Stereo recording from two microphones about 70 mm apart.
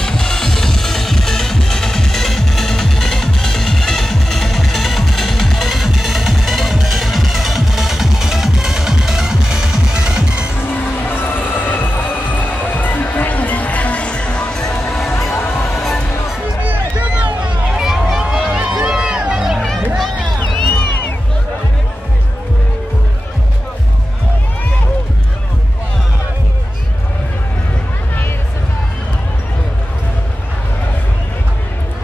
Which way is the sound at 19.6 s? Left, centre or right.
Centre.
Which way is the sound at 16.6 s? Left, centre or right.
Right.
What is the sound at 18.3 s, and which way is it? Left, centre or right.
Run, centre.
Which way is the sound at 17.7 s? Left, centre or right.
Centre.